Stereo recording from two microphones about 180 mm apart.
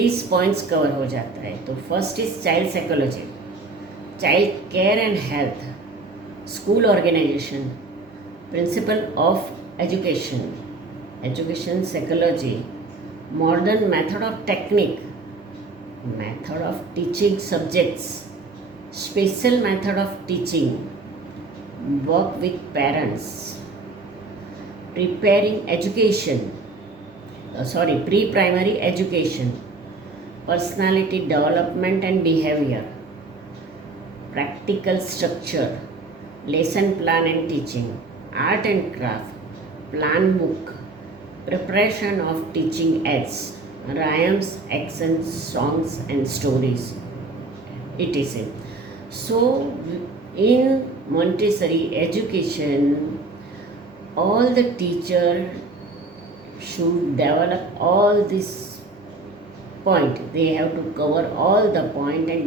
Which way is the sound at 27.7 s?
65° right (ahead or behind).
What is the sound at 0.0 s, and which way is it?
A woman's voice, 60° right (ahead or behind).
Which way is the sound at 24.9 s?
65° right (ahead or behind).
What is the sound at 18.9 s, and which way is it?
A woman's voice, 65° right (ahead or behind).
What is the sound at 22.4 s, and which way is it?
Speech, 60° right (ahead or behind).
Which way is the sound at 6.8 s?
65° right (ahead or behind).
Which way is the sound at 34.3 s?
60° right (ahead or behind).